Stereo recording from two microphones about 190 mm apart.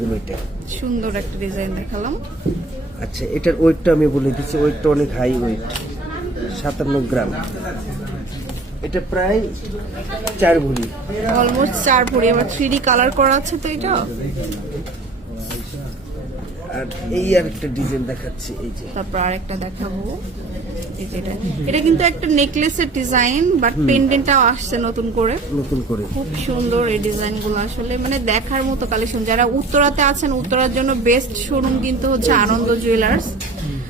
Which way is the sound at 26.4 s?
35° right (ahead or behind).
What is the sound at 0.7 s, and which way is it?
Speech, 40° right (ahead or behind).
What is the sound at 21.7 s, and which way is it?
A woman's voice, 35° right (ahead or behind).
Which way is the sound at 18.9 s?
35° right (ahead or behind).